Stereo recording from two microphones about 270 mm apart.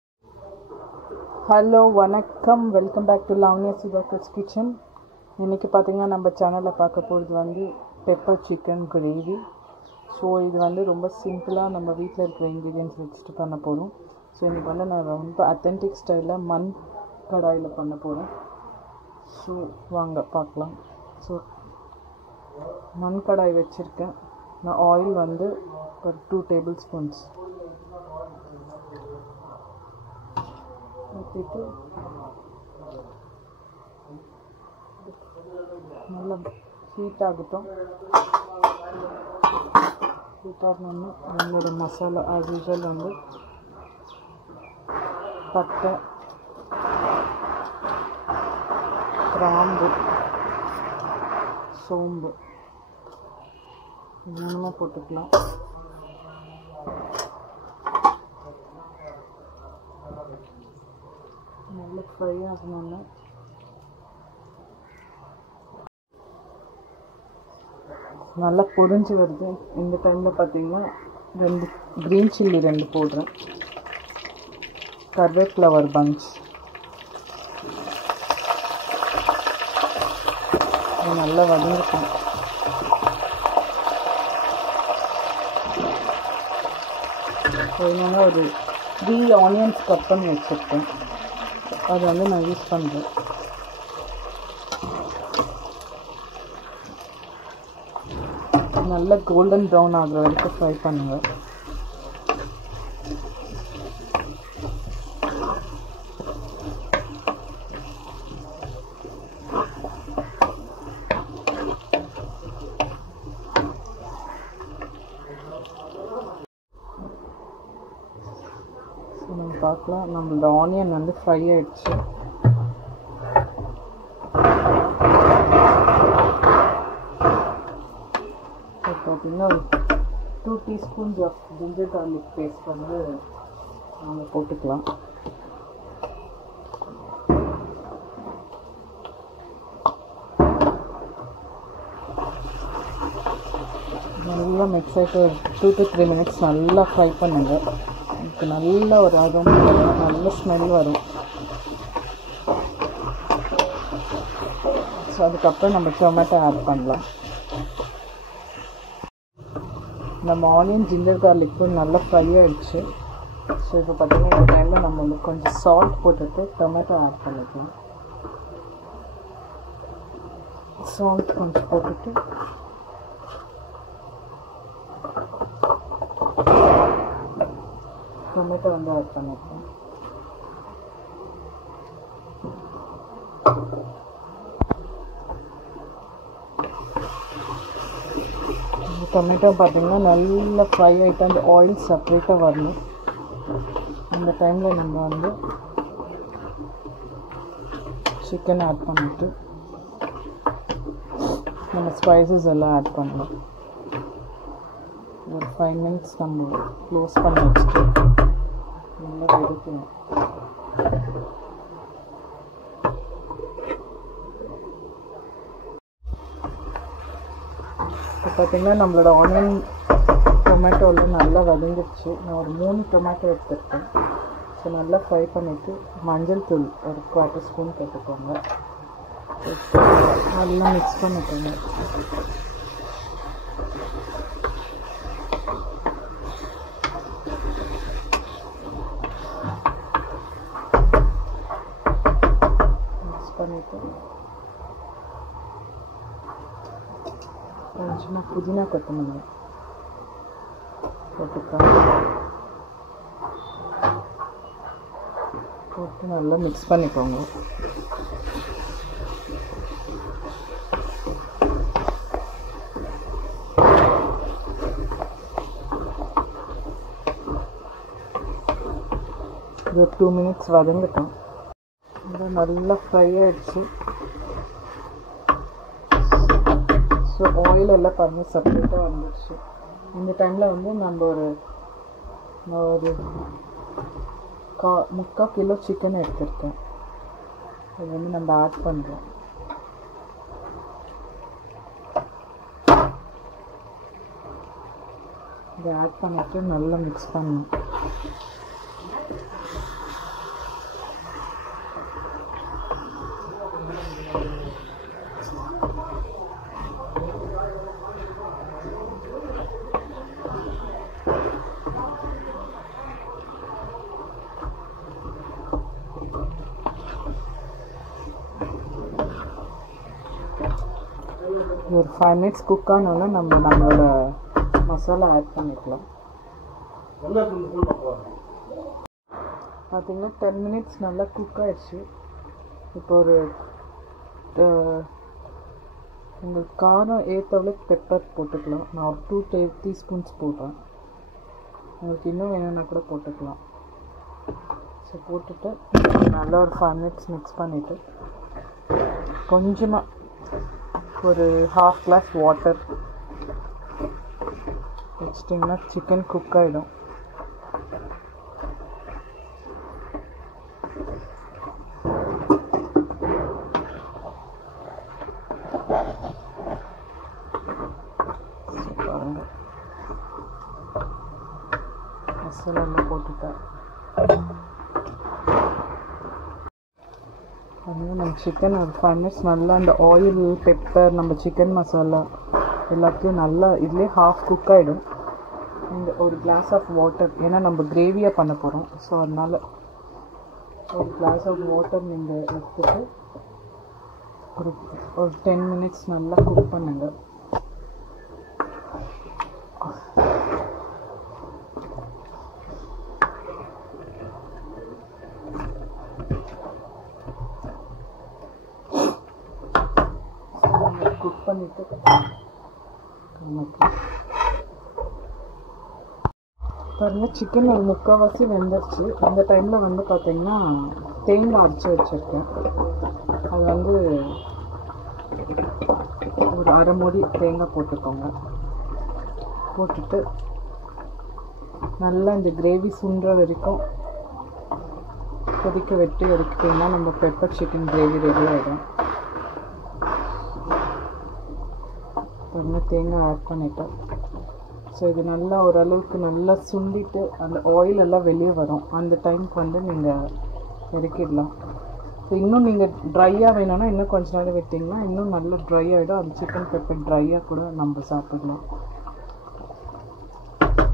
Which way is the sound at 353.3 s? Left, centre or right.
Centre.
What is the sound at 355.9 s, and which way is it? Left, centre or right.
Speech, centre.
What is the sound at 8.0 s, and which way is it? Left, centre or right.
Speech, centre.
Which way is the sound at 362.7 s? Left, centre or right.
Left.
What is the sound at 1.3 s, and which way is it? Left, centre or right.
Speech, centre.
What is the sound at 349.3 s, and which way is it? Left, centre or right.
Speech, centre.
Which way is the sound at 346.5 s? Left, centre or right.
Centre.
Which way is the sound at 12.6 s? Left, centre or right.
Centre.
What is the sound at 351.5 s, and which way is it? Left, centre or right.
Speech, centre.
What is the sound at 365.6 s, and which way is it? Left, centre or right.
Dog, centre.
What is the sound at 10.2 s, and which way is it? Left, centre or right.
Speech, centre.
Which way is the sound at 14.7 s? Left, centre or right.
Centre.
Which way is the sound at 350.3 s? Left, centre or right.
Centre.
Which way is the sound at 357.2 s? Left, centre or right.
Left.